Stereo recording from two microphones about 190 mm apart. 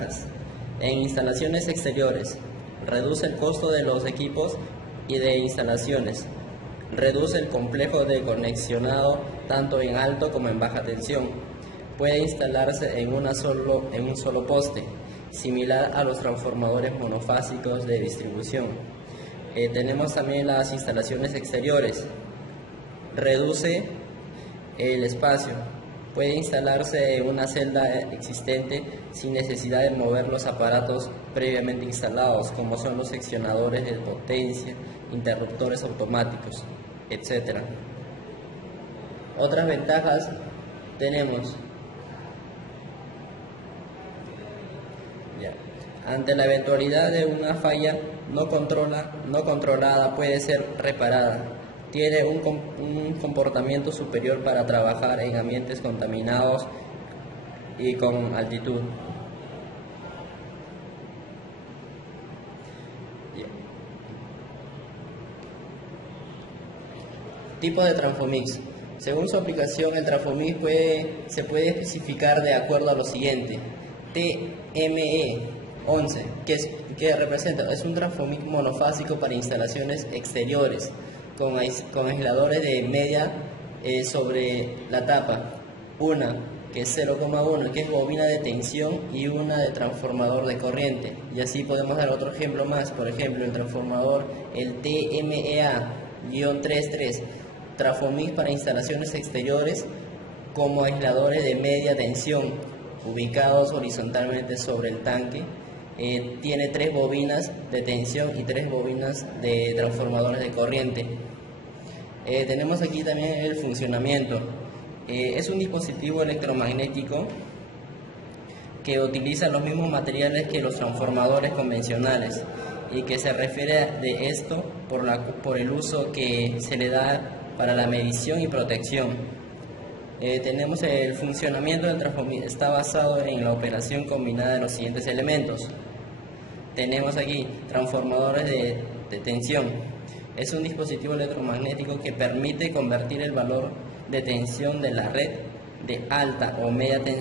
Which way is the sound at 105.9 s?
55° right (ahead or behind).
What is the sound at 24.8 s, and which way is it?
A man's voice, 60° right (ahead or behind).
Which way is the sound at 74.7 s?
50° right (ahead or behind).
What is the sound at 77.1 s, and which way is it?
A man's voice, 50° right (ahead or behind).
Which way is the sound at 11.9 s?
60° right (ahead or behind).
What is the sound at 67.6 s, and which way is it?
A man's voice, 60° right (ahead or behind).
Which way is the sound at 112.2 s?
50° right (ahead or behind).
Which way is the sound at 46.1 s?
60° right (ahead or behind).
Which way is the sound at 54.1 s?
60° right (ahead or behind).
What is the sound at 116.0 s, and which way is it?
A man's voice, 50° right (ahead or behind).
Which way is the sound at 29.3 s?
60° right (ahead or behind).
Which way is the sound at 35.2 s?
60° right (ahead or behind).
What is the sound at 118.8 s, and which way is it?
A man's voice, 50° right (ahead or behind).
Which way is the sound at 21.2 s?
60° right (ahead or behind).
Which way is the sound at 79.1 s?
55° right (ahead or behind).